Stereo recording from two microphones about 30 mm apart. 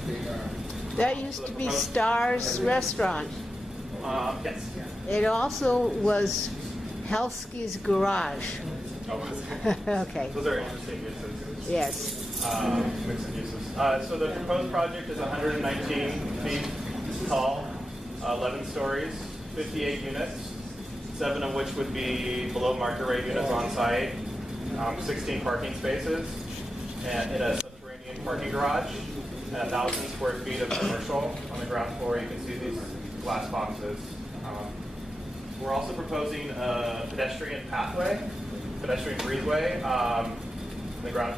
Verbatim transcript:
That used to be Star's Restaurant. Uh, yes. It also was Helsky's Garage. Oh, was it? Okay. Those are interesting uses. Yes. Uh, mixed uses. Uh, so the proposed project is one hundred nineteen feet tall, uh, eleven stories, fifty-eight units, seven of which would be below market rate units on site, um, sixteen parking spaces, and in a subterranean parking garage, and one thousand square feet of commercial. On the ground floor, you can see these glass boxes. Um, we're also proposing a pedestrian pathway, pedestrian breezeway, um, on the ground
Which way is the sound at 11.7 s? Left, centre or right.
Left.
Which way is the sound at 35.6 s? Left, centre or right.
Centre.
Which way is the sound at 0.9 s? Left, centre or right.
Left.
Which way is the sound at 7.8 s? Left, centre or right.
Centre.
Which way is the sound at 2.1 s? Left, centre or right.
Centre.